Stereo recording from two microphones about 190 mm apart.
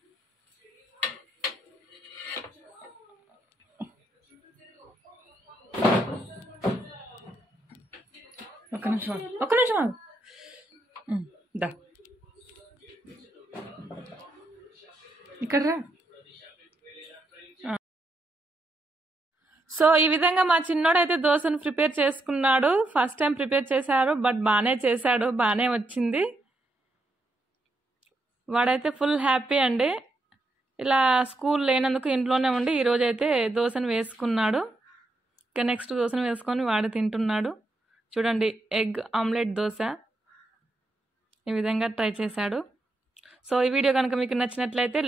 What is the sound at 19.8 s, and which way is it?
A woman's voice, 10° right (ahead or behind).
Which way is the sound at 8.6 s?
10° right (ahead or behind).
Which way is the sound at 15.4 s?
15° right (ahead or behind).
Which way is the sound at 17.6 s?
5° right (ahead or behind).